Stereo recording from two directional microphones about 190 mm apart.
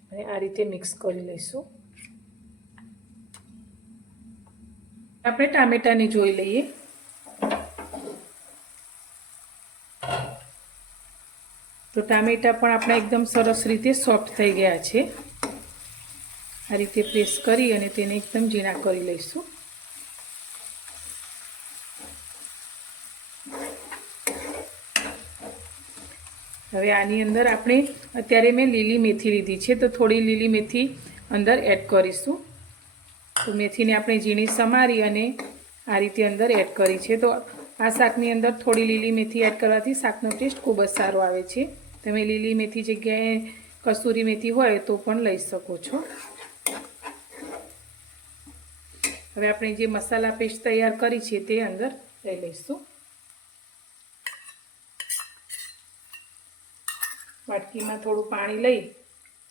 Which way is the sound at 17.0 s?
55° right (ahead or behind).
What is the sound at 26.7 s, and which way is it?
Speech, 60° right (ahead or behind).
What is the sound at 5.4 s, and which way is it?
Speech, 60° right (ahead or behind).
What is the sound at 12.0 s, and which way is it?
Speech, 55° right (ahead or behind).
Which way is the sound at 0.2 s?
25° right (ahead or behind).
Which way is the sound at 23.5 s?
10° left (ahead or behind).